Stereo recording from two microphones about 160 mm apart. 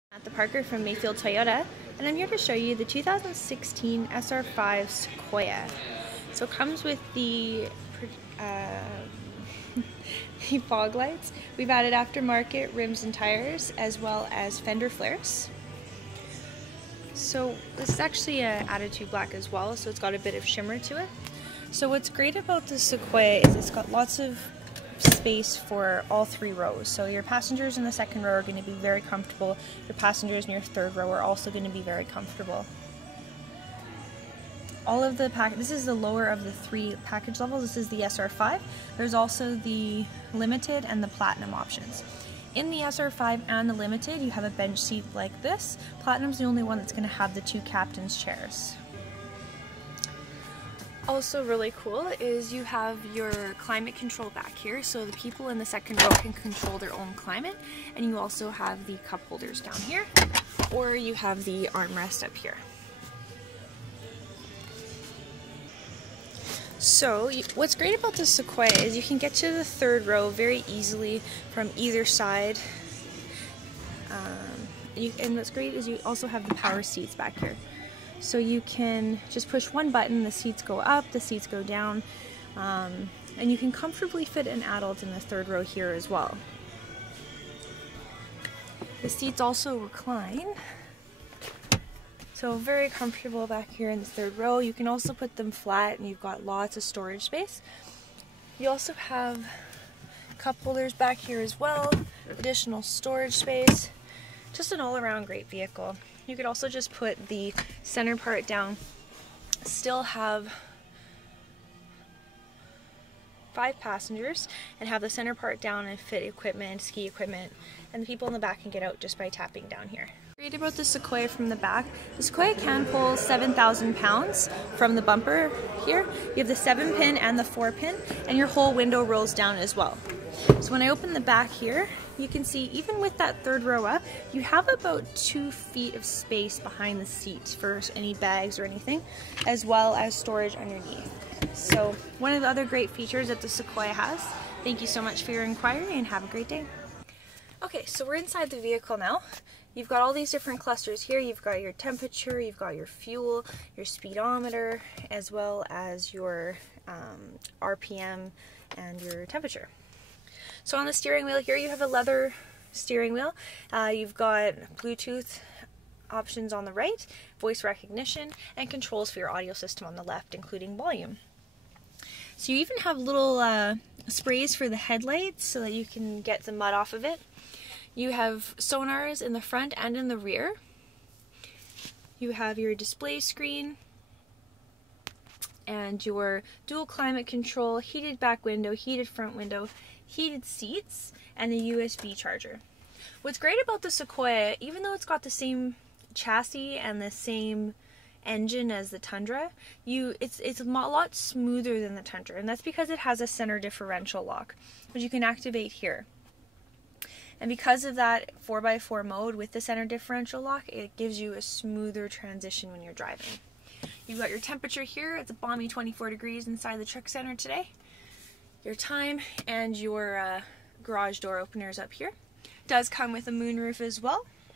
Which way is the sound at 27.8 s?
15° right (ahead or behind).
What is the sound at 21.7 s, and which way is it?
Speech, 35° right (ahead or behind).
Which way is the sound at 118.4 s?
10° right (ahead or behind).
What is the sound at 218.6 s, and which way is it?
A woman's voice, 5° left (ahead or behind).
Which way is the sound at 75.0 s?
20° right (ahead or behind).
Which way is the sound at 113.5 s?
Centre (ahead or behind).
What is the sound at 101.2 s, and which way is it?
Speech, centre (ahead or behind).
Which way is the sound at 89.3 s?
10° right (ahead or behind).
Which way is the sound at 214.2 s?
Centre (ahead or behind).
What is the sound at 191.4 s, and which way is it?
Speech, 15° left (ahead or behind).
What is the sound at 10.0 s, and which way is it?
A woman's voice, 20° right (ahead or behind).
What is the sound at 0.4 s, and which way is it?
A woman's voice, 15° right (ahead or behind).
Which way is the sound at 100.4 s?
15° left (ahead or behind).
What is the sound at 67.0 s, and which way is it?
Speech, 15° right (ahead or behind).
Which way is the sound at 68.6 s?
20° right (ahead or behind).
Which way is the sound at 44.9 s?
25° right (ahead or behind).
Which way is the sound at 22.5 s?
50° right (ahead or behind).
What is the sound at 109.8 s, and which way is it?
Speech, 5° right (ahead or behind).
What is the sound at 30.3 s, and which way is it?
Speech, 35° right (ahead or behind).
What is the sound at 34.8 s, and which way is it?
Speech, 25° right (ahead or behind).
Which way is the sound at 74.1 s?
15° right (ahead or behind).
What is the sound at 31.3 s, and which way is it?
Speech, 35° right (ahead or behind).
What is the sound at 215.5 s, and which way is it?
Speech, 5° left (ahead or behind).